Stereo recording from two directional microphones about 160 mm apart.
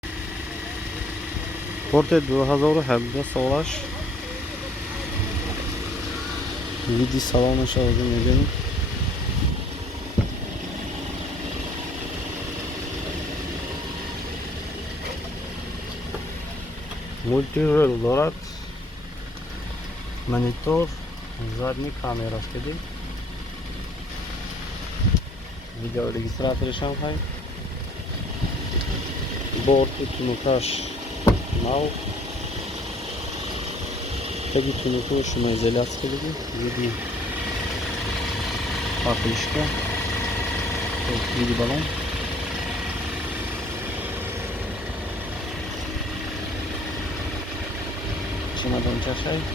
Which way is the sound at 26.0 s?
15° left (ahead or behind).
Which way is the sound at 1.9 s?
5° left (ahead or behind).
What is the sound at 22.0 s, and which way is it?
Speech, 20° left (ahead or behind).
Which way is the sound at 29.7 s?
45° left (ahead or behind).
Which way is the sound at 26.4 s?
30° left (ahead or behind).